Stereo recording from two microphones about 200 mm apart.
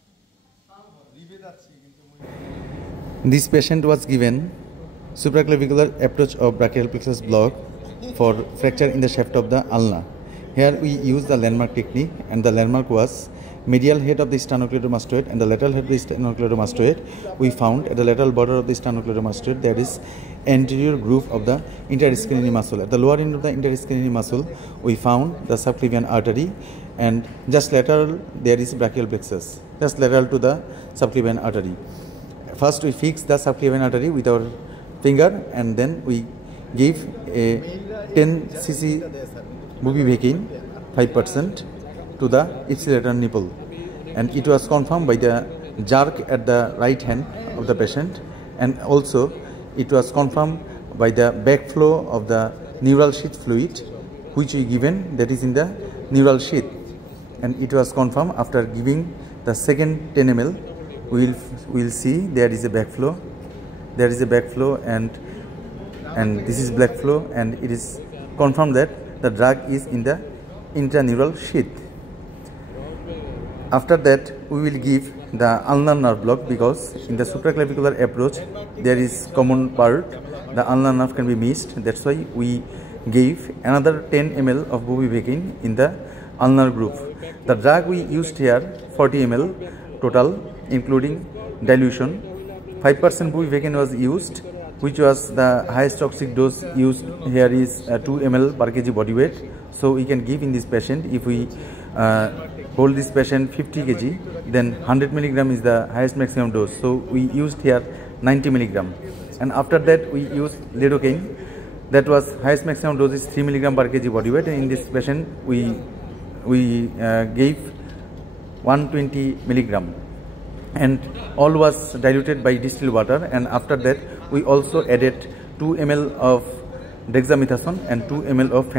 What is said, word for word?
This patient was given supraclavicular approach of brachial plexus block for fracture in the shaft of the ulna. Here we use the landmark technique, and the landmark was medial head of the sternocleidomastoid and the lateral head of the sternocleidomastoid. We found at the lateral border of the sternocleidomastoid there is anterior groove of the interscalene muscle. At the lower end of the interscalene muscle we found the subclavian artery, and just lateral there is brachial plexus, just lateral to the subclavian artery. First we fix the subclavian artery with our finger, and then we give a ten c c bupivacaine five percent to the ipsilateral nipple, and it was confirmed by the jerk at the right hand of the patient, and also it was confirmed by the backflow of the neural sheath fluid which we given, that is in the neural sheath, and it was confirmed after giving the second ten milliliters. We will we will see there is a backflow, there is a backflow, and and this is backflow, and it is confirmed that the drug is in the intraneural sheath. After that we will give the ulnar nerve block, because in the supraclavicular approach there is common part, the ulnar nerve can be missed. That's why we gave another ten milliliters of bupivacaine in the ulnar groove. The drug we used here forty milliliters total, including dilution. five percent bupivacaine was used, which was the highest toxic dose used here is uh, two milliliters per kg body weight. So we can give in this patient, if we uh, hold this patient fifty kilograms, then one hundred milligrams is the highest maximum dose. So we used here ninety milligrams, and after that we used lidocaine. That was highest maximum dose is three milligrams per kg body weight, and in this patient we we uh, gave one hundred twenty milligrams, and all was diluted by distilled water. And after that we also added two milliliters of dexamethasone and two milliliters of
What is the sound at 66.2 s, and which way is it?
A man's voice, 15° right (ahead or behind).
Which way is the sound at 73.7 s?
20° right (ahead or behind).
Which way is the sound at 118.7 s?
10° right (ahead or behind).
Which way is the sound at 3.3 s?
45° right (ahead or behind).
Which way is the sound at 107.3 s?
10° right (ahead or behind).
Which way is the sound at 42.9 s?
25° right (ahead or behind).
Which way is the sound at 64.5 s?
15° right (ahead or behind).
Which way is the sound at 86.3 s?
15° right (ahead or behind).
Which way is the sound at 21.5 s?
35° right (ahead or behind).